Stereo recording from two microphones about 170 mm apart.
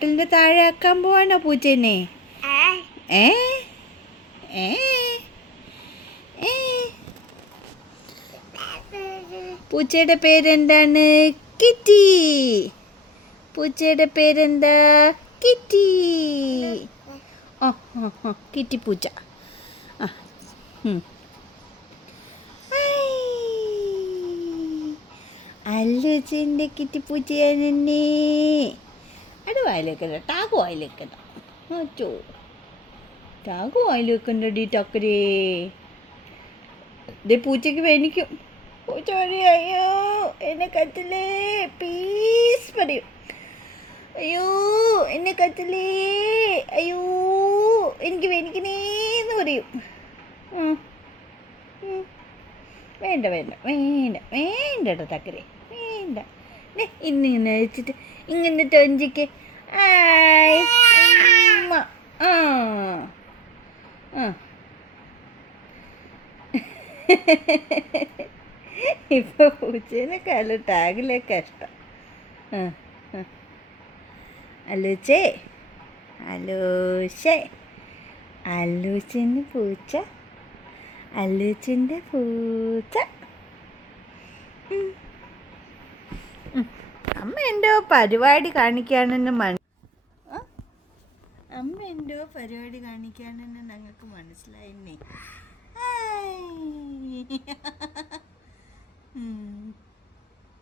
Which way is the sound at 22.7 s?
40° left (ahead or behind).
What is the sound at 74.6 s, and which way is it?
A woman's voice, 45° left (ahead or behind).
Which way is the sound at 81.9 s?
40° left (ahead or behind).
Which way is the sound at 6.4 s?
65° left (ahead or behind).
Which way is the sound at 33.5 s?
60° left (ahead or behind).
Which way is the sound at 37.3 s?
55° left (ahead or behind).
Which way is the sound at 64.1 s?
50° left (ahead or behind).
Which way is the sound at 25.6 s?
45° left (ahead or behind).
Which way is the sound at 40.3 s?
50° left (ahead or behind).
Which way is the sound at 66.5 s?
45° left (ahead or behind).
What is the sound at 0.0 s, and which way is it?
Speech, 60° left (ahead or behind).